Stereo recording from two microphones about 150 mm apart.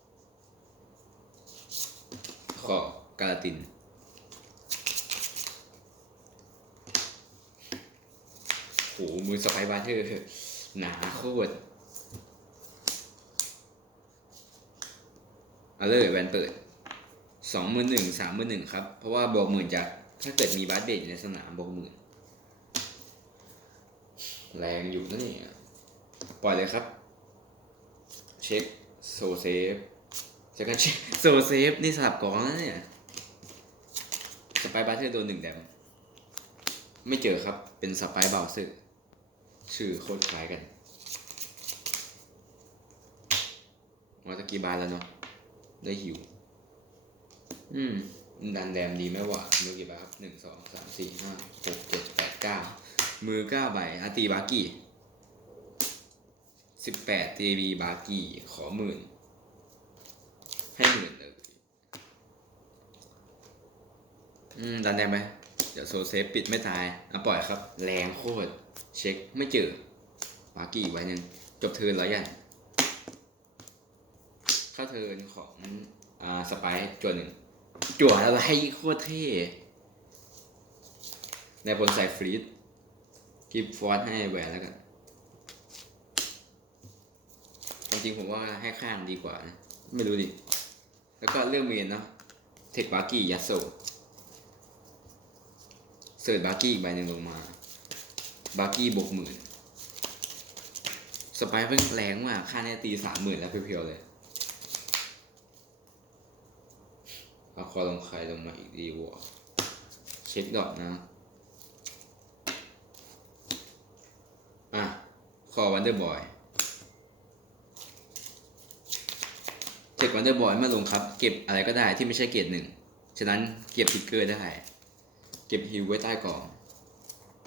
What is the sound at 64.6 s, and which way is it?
Speech, 90° right.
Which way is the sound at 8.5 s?
45° right (ahead or behind).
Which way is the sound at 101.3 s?
90° right.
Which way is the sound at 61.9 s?
20° left (ahead or behind).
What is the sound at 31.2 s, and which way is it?
Speech, 90° right.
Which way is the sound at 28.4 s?
75° right (ahead or behind).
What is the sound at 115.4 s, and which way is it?
Speech, 85° right.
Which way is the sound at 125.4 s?
65° right (ahead or behind).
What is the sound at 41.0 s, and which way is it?
Scissors, 45° right (ahead or behind).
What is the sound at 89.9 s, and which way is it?
Speech, 75° right (ahead or behind).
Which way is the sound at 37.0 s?
75° right (ahead or behind).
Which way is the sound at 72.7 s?
5° right (ahead or behind).